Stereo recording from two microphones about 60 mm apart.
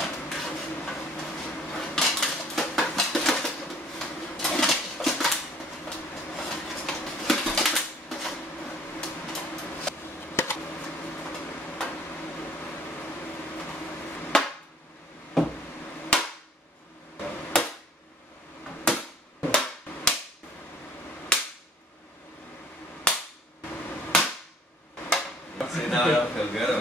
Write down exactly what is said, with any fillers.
See, now I don't feel good.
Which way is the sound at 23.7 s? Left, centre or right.
Left.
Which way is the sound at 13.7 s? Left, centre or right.
Left.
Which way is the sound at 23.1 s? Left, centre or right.
Centre.